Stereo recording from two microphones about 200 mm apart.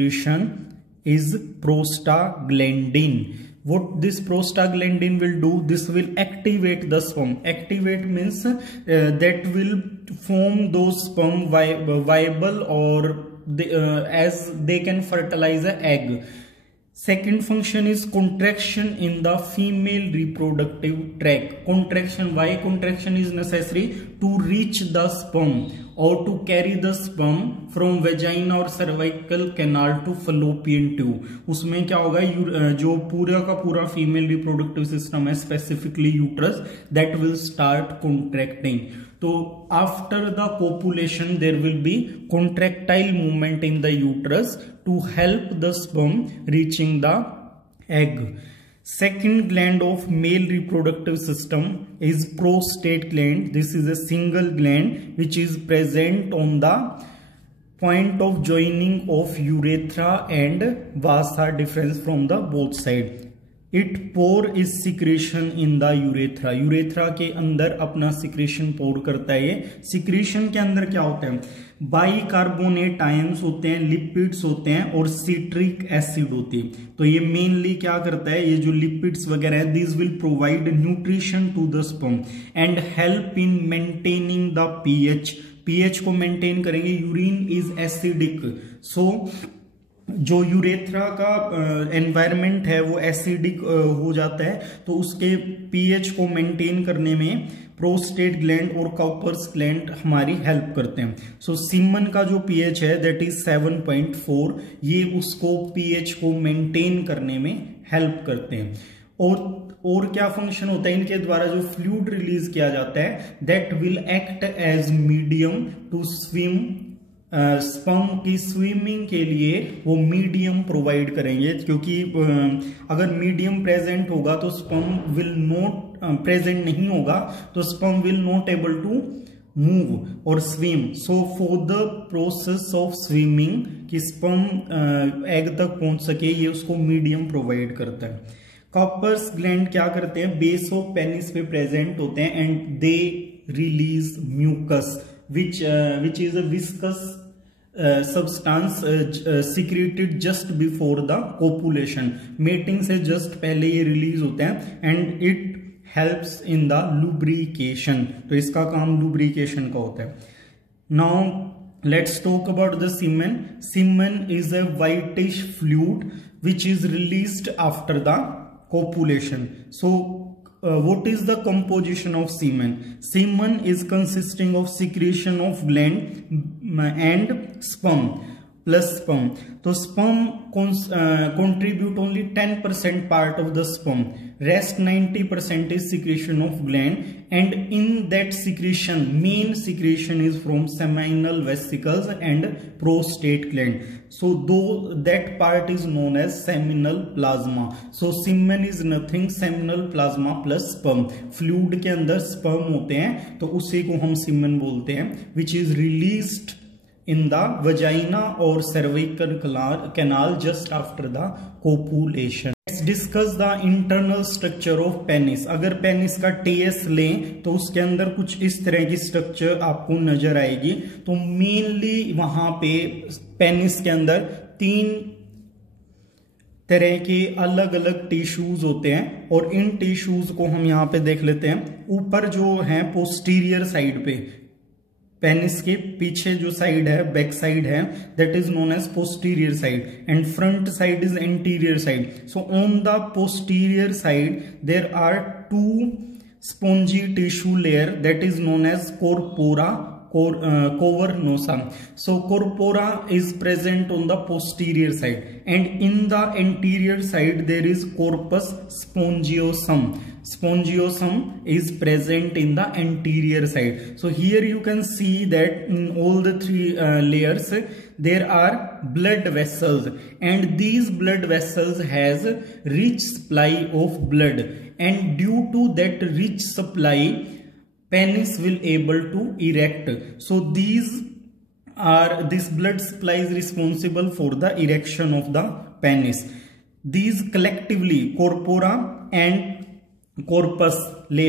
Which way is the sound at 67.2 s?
50° right (ahead or behind).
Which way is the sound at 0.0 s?
50° right (ahead or behind).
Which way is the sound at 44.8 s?
55° right (ahead or behind).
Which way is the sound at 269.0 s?
55° right (ahead or behind).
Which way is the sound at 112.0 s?
55° right (ahead or behind).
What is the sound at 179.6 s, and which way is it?
Speech, 60° right (ahead or behind).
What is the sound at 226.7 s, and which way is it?
Speech, 55° right (ahead or behind).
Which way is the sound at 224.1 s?
50° right (ahead or behind).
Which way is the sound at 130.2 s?
60° right (ahead or behind).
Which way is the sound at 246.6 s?
55° right (ahead or behind).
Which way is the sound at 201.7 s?
50° right (ahead or behind).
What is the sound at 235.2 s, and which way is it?
Speech, 55° right (ahead or behind).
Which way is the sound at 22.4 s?
55° right (ahead or behind).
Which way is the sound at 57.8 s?
55° right (ahead or behind).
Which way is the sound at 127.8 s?
55° right (ahead or behind).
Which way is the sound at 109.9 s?
60° right (ahead or behind).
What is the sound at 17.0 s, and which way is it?
Speech, 55° right (ahead or behind).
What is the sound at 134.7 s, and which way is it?
Speech, 55° right (ahead or behind).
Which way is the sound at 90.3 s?
55° right (ahead or behind).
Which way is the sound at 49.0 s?
55° right (ahead or behind).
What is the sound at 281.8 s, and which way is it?
Speech, 55° right (ahead or behind).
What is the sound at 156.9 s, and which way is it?
A man's voice, 55° right (ahead or behind).